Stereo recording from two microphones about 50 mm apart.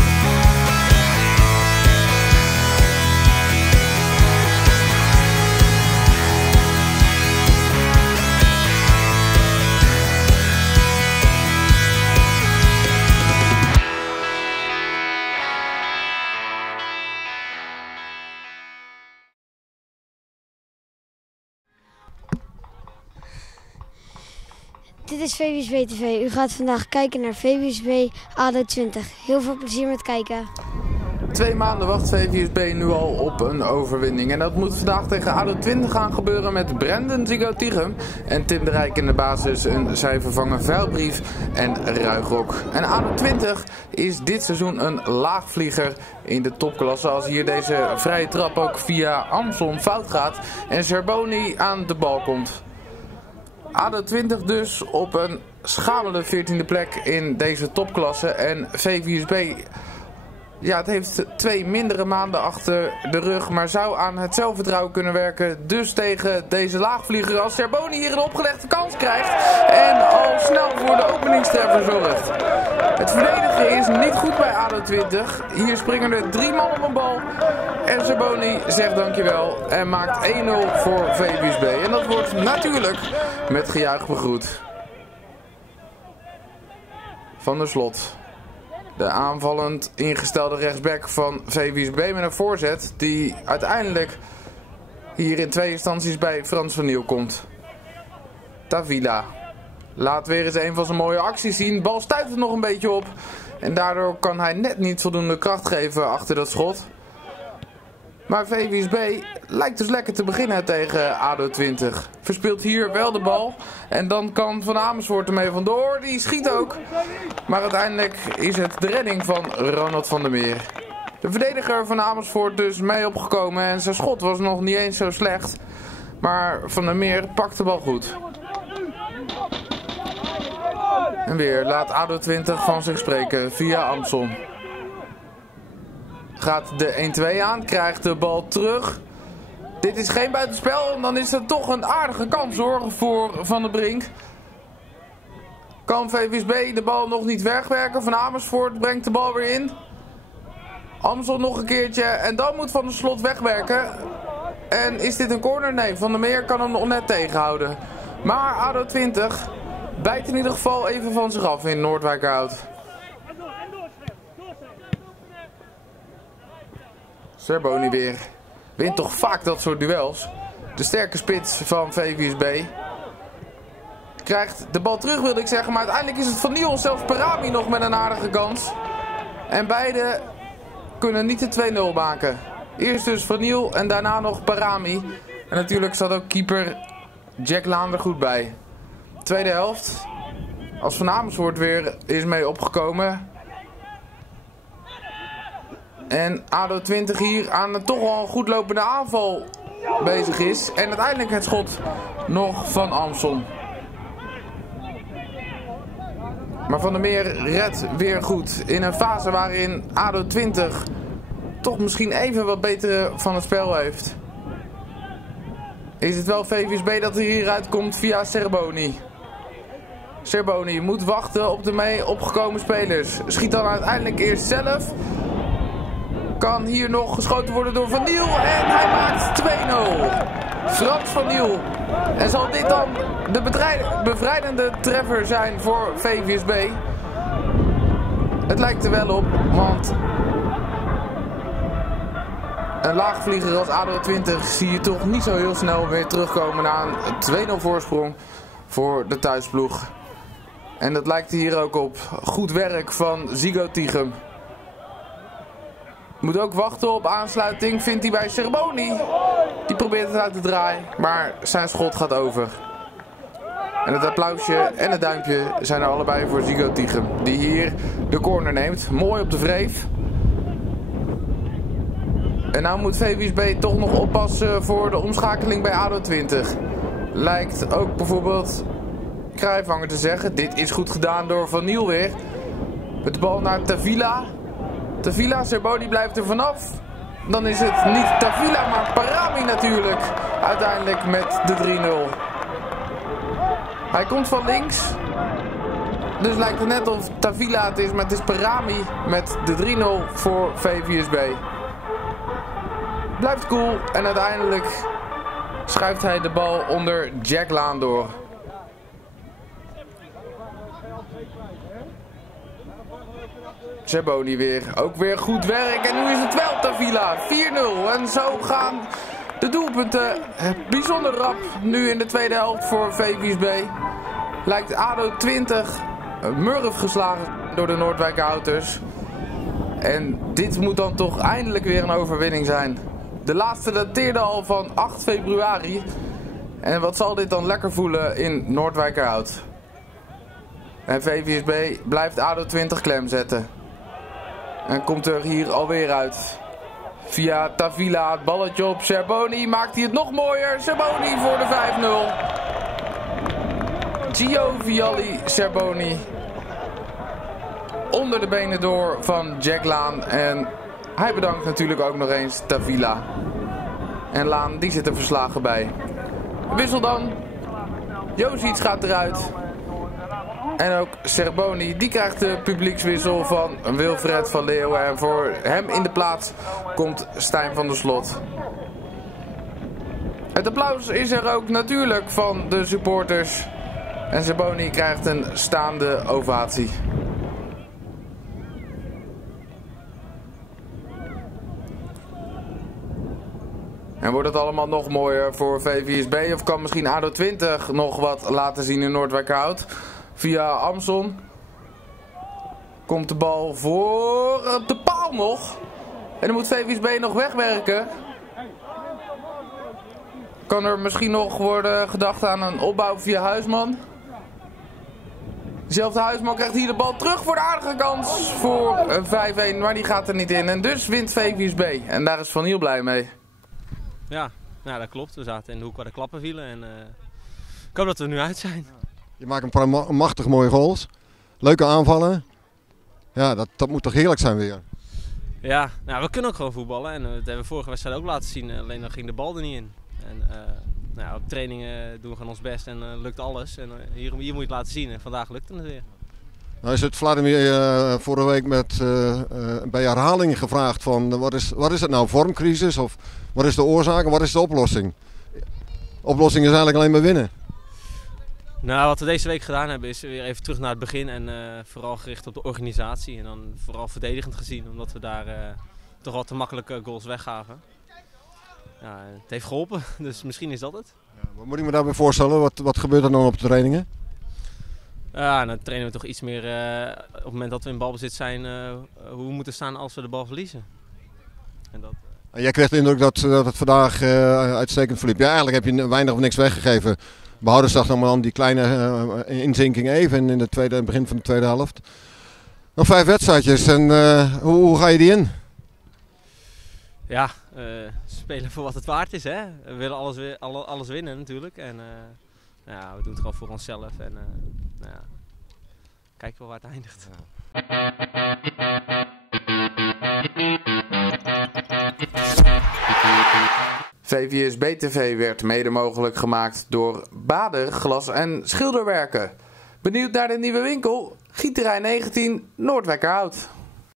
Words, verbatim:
Dit is V B S B T V. U gaat vandaag kijken naar V B S B A D O twintig. Heel veel plezier met kijken. Twee maanden wacht V B S B nu al op een overwinning. En dat moet vandaag tegen A D O twintig gaan gebeuren met Brandon Zigo-Tichem en Tim de Rijk in de basis, een zijvervanger Vuilbrief en Ruigrok. En A D O twintig is dit seizoen een laagvlieger in de topklasse. Als hier deze vrije trap ook via Armstrong fout gaat en Zerboni aan de bal komt. A D O twintig dus op een schamele veertiende plek in deze topklasse. En V B S B, ja, het heeft twee mindere maanden achter de rug, maar zou aan het zelfvertrouwen kunnen werken. Dus tegen deze laagvlieger, als Zerboni hier een opgelegde kans krijgt en al snel voor de openingstreffer zorgt. Het verdedigen is niet goed bij A D O twintig. Hier springen er drie man op een bal. En Zerboni zegt dankjewel en maakt één nul voor V B S B. En dat wordt natuurlijk met gejuich begroet. Van der Slot. De aanvallend ingestelde rechtsback van V B S B met een voorzet die uiteindelijk hier in twee instanties bij Frans van Niel komt. Tavila laat weer eens een van zijn mooie acties zien. Bal stuit er nog een beetje op. En daardoor kan hij net niet voldoende kracht geven achter dat schot. Maar V B S B lijkt dus lekker te beginnen tegen A D O twintig. Verspeelt hier wel de bal. En dan kan Van Amersfoort ermee vandoor. Die schiet ook. Maar uiteindelijk is het de redding van Ronald van der Meer. De verdediger van Amersfoort dus mee opgekomen. En zijn schot was nog niet eens zo slecht. Maar Van der Meer pakt de bal goed. En weer laat A D O twintig van zich spreken via Amson. Gaat de één twee aan, krijgt de bal terug. Dit is geen buitenspel, dan is het toch een aardige kans hoor voor Van der Brink. Kan V B S B de bal nog niet wegwerken. Van Amersfoort brengt de bal weer in. Amstel nog een keertje en dan moet Van der Slot wegwerken. En is dit een corner? Nee, Van der Meer kan hem nog net tegenhouden. Maar A D O twintig bijt in ieder geval even van zich af in Noordwijkerhout. Zerboni weer. Wint toch vaak dat soort duels. De sterke spits van V B S B. Krijgt de bal terug wilde ik zeggen. Maar uiteindelijk is het Van Niel, zelfs Perami nog met een aardige kans. En beide kunnen niet de twee nul maken. Eerst dus Van Niel en daarna nog Perami. En natuurlijk staat ook keeper Jack Laan er goed bij. Tweede helft. Als Van Amersfoort weer is mee opgekomen. En A D O twintig hier aan een toch wel een goed lopende aanval bezig is. En uiteindelijk het schot nog van Amson. Maar Van der Meer redt weer goed. In een fase waarin A D O twintig toch misschien even wat beter van het spel heeft. Is het wel V B S B dat er hieruit komt via Zerboni. Zerboni moet wachten op de mee opgekomen spelers. Schiet dan uiteindelijk eerst zelf. Kan hier nog geschoten worden door Van Niel en hij maakt twee nul. Frans van Niel. En zal dit dan de bevrijdende treffer zijn voor V B S B? Het lijkt er wel op, want een laagvlieger als A D O twintig zie je toch niet zo heel snel weer terugkomen na een twee nul voorsprong voor de thuisploeg. En dat lijkt hier ook op. Goed werk van Zigo-Tichem. Moet ook wachten op aansluiting, vindt hij bij Zerboni. Die probeert het uit te draaien, maar zijn schot gaat over. En het applausje en het duimpje zijn er allebei voor Zico Tichem, die hier de corner neemt. Mooi op de wreef. En nou moet V W S B toch nog oppassen voor de omschakeling bij A D O twintig. Lijkt ook bijvoorbeeld Kruivanger te zeggen. Dit is goed gedaan door Van Niel weer. Met de bal naar Tavila. Tavila, Zerboni blijft er vanaf. Dan is het niet Tavila, maar Parami natuurlijk. Uiteindelijk met de drie nul. Hij komt van links. Dus lijkt het net of Tavila het is, maar het is Parami met de drie nul voor V W S B. Blijft cool en uiteindelijk schuift hij de bal onder Jack Laan door. Zerboni weer. Ook weer goed werk. En nu is het wel Tavila. vier nul. En zo gaan de doelpunten bijzonder rap nu in de tweede helft voor V W S B. Lijkt A D O twintig murf geslagen door de Noordwijkerhouters. En dit moet dan toch eindelijk weer een overwinning zijn. De laatste dateerde al van acht februari. En wat zal dit dan lekker voelen in Noordwijkerhout. En V W S B blijft A D O twintig klem zetten. En komt er hier alweer uit. Via Tavila, het balletje op Zerboni. Maakt hij het nog mooier. Zerboni voor de vijf nul. Gio Vialli Zerboni. Onder de benen door van Jack Laan. En hij bedankt natuurlijk ook nog eens Tavila. En Laan die zit er verslagen bij. Wissel dan. Josic gaat eruit. En ook Zerboni, die krijgt de publiekswissel van Wilfred van Leeuwen. En voor hem in de plaats komt Stijn van der Slot. Het applaus is er ook natuurlijk van de supporters. En Zerboni krijgt een staande ovatie. En wordt het allemaal nog mooier voor V W S B? Of kan misschien A D O twintig nog wat laten zien in Noordwijkerhout? Via Amson komt de bal voor de paal nog. En dan moet V W S B nog wegwerken. Kan er misschien nog worden gedacht aan een opbouw via Huisman. Dezelfde Huisman krijgt hier de bal terug voor de aardige kans voor vijf een. Maar die gaat er niet in. En dus wint V W S B. En daar is Van Niel blij mee. Ja, nou, dat klopt. We zaten in de hoek waar de klappen vielen. En uh, ik hoop dat we er nu uit zijn. Je maakt een paar ma machtig mooie goals. Leuke aanvallen. Ja, dat, dat moet toch heerlijk zijn weer. Ja, nou, we kunnen ook gewoon voetballen. En dat hebben we vorige wedstrijd ook laten zien. Alleen dan ging de bal er niet in. En, uh, nou, op trainingen doen we gewoon ons best en uh, lukt alles. En uh, hier, hier moet je het laten zien. En vandaag lukt het weer. Nou is het Vladimir uh, vorige week met, uh, uh, bij herhaling gevraagd van uh, wat, is, wat is het nou, vormcrisis of wat is de oorzaak en wat is de oplossing? De oplossing is eigenlijk alleen maar winnen. Nou, wat we deze week gedaan hebben is weer even terug naar het begin en uh, vooral gericht op de organisatie en dan vooral verdedigend gezien, omdat we daar uh, toch wel te makkelijke goals weggaven. Ja, het heeft geholpen, dus misschien is dat het. Ja, wat moet ik me daarbij voorstellen? Wat, wat gebeurt er dan op de trainingen? Ja, dan trainen we toch iets meer uh, op het moment dat we in balbezit zijn, uh, hoe we moeten staan als we de bal verliezen. En dat, uh... en jij kreeg de indruk dat, dat het vandaag uh, uitstekend verliep. Ja, eigenlijk heb je weinig of niks weggegeven. Behouden zag dan maar dan die kleine uh, inzinking even in het tweede, begin van de tweede helft. Nog vijf wedstrijdjes en uh, hoe, hoe ga je die in? Ja, uh, spelen voor wat het waard is. Hè? We willen alles, weer, alles winnen natuurlijk. En, uh, ja, we doen het gewoon voor onszelf. En, uh, nou ja, kijken we waar het eindigt. V W S B T V werd mede mogelijk gemaakt door Bader Glas en Schilderwerken. Benieuwd naar de nieuwe winkel? Gieterij negentien Noordwijkerhout.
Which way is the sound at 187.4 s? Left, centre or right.
Right.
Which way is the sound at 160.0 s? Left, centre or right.
Right.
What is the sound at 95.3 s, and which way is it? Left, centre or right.
Speech, right.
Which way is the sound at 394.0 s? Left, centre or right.
Right.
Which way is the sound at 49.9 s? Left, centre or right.
Right.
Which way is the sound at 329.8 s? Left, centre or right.
Right.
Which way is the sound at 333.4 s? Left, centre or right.
Right.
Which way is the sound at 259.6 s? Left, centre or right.
Right.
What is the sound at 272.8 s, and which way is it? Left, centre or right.
Speech, right.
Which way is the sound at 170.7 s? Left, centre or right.
Right.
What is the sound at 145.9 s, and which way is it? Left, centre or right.
A man's voice, right.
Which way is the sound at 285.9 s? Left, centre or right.
Right.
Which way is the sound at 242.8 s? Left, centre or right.
Right.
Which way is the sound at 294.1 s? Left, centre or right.
Right.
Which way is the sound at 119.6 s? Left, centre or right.
Right.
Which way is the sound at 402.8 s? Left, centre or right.
Right.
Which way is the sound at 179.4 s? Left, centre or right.
Right.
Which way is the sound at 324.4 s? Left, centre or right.
Right.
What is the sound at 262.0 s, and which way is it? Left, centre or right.
Speech, right.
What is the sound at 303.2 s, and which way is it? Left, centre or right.
Speech, right.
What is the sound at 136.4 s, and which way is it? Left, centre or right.
Speech, right.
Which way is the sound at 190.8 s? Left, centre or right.
Right.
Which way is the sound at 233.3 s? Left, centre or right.
Right.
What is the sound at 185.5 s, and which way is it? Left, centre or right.
A man's voice, right.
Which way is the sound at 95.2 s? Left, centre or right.
Right.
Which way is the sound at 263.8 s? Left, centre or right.
Right.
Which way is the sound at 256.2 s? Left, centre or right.
Right.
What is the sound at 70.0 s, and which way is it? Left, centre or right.
Speech, right.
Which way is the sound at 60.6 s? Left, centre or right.
Right.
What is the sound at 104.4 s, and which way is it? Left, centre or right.
Speech, right.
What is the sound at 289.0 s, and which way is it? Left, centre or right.
Speech, right.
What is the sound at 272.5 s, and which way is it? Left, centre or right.
Speech, right.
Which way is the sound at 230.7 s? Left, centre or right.
Right.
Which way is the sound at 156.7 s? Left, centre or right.
Right.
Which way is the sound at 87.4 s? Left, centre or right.
Right.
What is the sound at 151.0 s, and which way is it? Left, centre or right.
A man's voice, right.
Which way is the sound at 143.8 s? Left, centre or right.
Right.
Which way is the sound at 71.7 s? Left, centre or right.
Right.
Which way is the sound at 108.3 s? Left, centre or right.
Right.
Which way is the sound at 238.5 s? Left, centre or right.
Right.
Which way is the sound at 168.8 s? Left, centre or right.
Right.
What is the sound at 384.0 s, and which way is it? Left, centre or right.
Speech, right.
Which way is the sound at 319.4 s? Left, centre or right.
Right.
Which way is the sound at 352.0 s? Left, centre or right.
Centre.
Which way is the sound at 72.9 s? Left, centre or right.
Right.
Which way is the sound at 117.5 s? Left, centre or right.
Right.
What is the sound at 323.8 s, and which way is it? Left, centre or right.
Music, left.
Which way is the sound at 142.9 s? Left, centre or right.
Right.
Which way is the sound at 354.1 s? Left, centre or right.
Right.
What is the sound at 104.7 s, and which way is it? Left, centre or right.
Speech, right.